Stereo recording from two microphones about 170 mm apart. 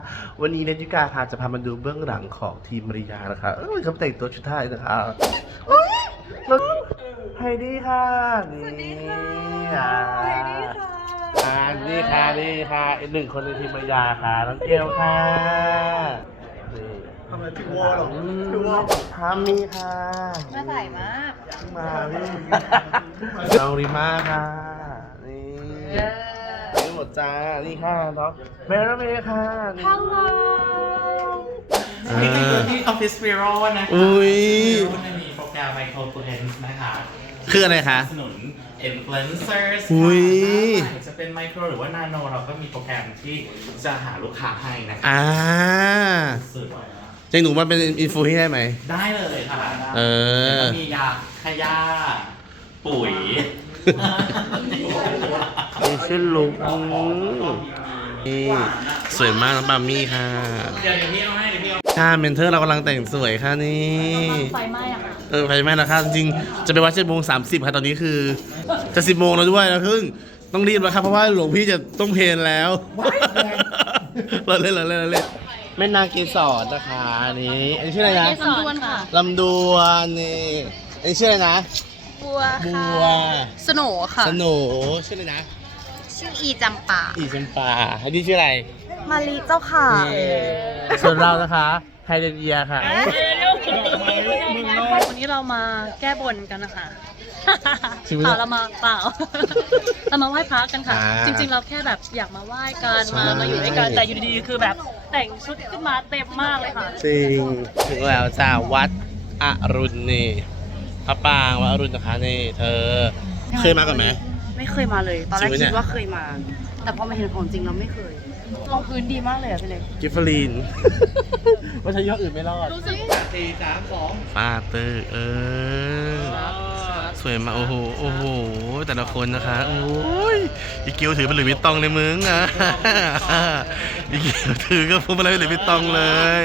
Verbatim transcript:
วันนี้นันทิกาค่ะจะพามาดูเบื้องหลังของทีมมาริยานะคะเออเขาแต่งตัวชุดไทยนะคะไฮดี้ค่ะนี่ค่ะอ่านี่ค่ะนี่ค่ะอีกหนึ่งคนในทีมมาริยาค่ะน้องเกลค่ะทำอะไรพี่วอลหรอพี่วอลทำมีค่ะมาใส่มากมาพี่น้องริมาค่ะนี่นี่หมดจ้านี่ค่ะน้องเมย์เมย์ค่ะฮัลโหลนี่คือที่ออฟฟิศฟิโร่นะคะอุ้ยมันมีโปรแกรมไมโครโปรเทนส์นะคะคืออะไรคะสนุน influencers อุ้ยจะเป็นไมโครหรือว่านาโนเราก็มีโปรแกรมที่จะหาลูกค้าให้นะคะอ่าสุดเลยจริงหนูมันเป็นอินฟูให้ได้ไหมได้เลยค่ะเออมียาขยะปุ๋ยนี่ชื่อลุงนี่สวยมากน้องปามี่ค่ะเดี๋ยวพี่เอาให้เดี๋ยวพี่เอาค่ะเมนเทอร์เรากำลังแต่งสวยค่ะนี่ไฟไหม้อะค่ะเออไฟไหม้แล้วค่ะจริงจะไปวัดเจ็ดโมงสามสิบค่ะตอนนี้คือจะสิบโมงแล้วด้วยแล้วครึ่งต้องรีบแล้วครับเพราะว่าหลวงพี่จะต้องเพลนแล้วเราเล่นเราเล่นเราเล่นแม่นางเกสรนะคะนี่อันนี้ชื่ออะไรนะลำดวนค่ะลำดวนนี่อันนี้ชื่ออะไรนะบัวบัวสโหน่ค่ะสโหน่ชื่ออะไรนะชื่ออีจำปาอีจำปาอันนี้ชื่ออะไรมาลีเจ้าค่ะส่วนเรานะคะไฮเดรเยียค่ะวันนี้เรามาแก้บนกันนะคะเปล่าเรามาเปล่าเรามาไหว้พระกันค่ะจริงๆเราแค่แบบอยากมาไหว้กันมามาอยู่ด้วยกันแต่อยู่ดีๆคือแบบแต่งชุดขึ้นมาเต็มมากเลยค่ะจริงถึงแล้วจ้าวัดอรุณนี่พระปางวัดอรุณนะคะนี่เธอเคยมาก่อนไหมไม่เคยมาเลยตอนแรกคิดว่าเคยมาแต่พอมาเห็นของจริงเราไม่เคยลงพื้นดีมากเลยอ่ะพี่เล็กกิฟฟลีนว่าใช้ย่ออื่นไม่รอดสี่สามสองฟาเตอร์เออสวยมาโอ้โหโอ้โหแต่ละคนนะคะโอ้ยอีกิวถือเป็นหลุยส์วิตตองเลยมึงอ่ะอีกิวถือก็พูดอะไรหลุยส์วิตตองเลย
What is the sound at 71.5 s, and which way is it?
A man's voice, 10° left (ahead or behind).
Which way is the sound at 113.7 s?
45° left (ahead or behind).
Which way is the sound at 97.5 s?
25° left (ahead or behind).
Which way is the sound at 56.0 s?
15° left (ahead or behind).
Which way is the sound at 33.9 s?
Centre (ahead or behind).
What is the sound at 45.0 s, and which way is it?
Speech, 10° left (ahead or behind).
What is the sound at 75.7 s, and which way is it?
Speech, 20° right (ahead or behind).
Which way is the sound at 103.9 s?
20° left (ahead or behind).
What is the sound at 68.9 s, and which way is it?
A woman's voice, 10° left (ahead or behind).